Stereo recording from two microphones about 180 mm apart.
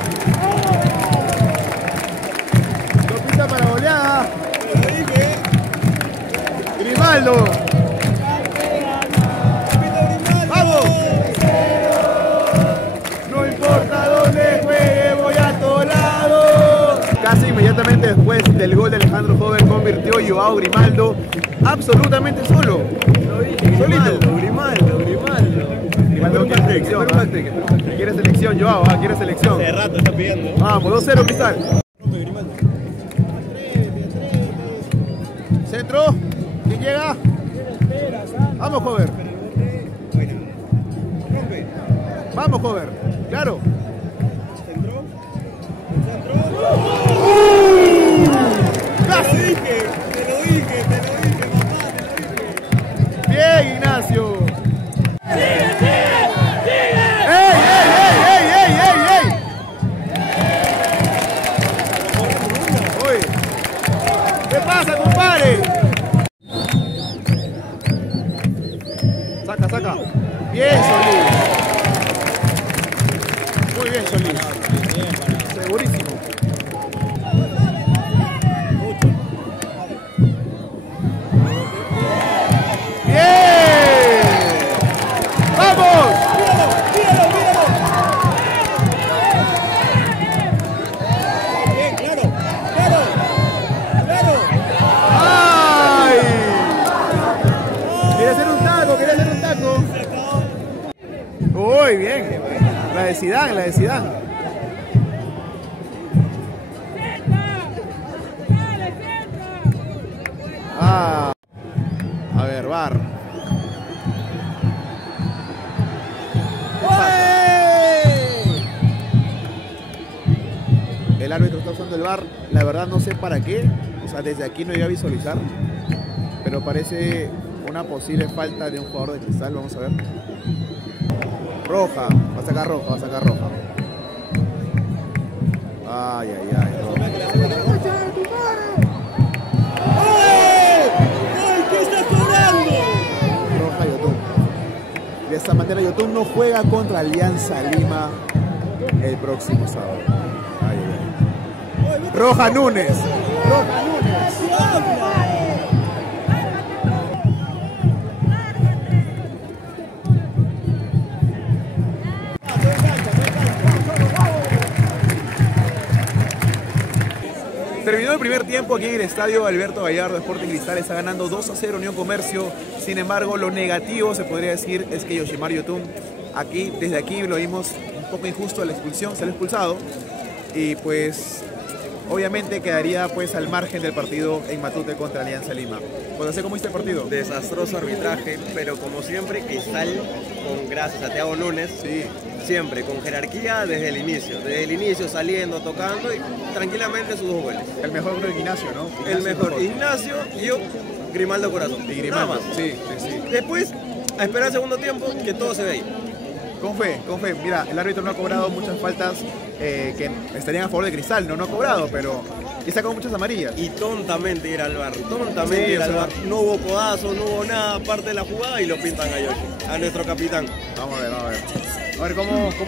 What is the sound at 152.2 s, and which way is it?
Speech, 10° right (ahead or behind).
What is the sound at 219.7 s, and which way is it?
Speech, 25° right (ahead or behind).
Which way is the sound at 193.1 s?
20° right (ahead or behind).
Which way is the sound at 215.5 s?
Centre (ahead or behind).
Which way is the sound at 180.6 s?
Centre (ahead or behind).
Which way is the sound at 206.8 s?
Centre (ahead or behind).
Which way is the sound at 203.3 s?
25° right (ahead or behind).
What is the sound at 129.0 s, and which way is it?
A man's voice, 15° right (ahead or behind).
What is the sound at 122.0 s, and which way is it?
A man's voice, 5° right (ahead or behind).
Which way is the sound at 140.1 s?
40° right (ahead or behind).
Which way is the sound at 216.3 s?
25° right (ahead or behind).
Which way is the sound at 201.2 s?
25° right (ahead or behind).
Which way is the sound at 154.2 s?
40° right (ahead or behind).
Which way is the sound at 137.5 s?
50° right (ahead or behind).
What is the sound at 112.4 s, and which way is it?
Speech, centre (ahead or behind).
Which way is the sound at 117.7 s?
20° right (ahead or behind).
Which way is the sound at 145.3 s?
25° right (ahead or behind).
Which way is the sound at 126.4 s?
10° right (ahead or behind).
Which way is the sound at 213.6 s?
25° right (ahead or behind).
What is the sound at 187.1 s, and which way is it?
Speech, 20° right (ahead or behind).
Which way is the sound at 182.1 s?
5° right (ahead or behind).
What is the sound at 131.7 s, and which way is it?
Speech, 15° right (ahead or behind).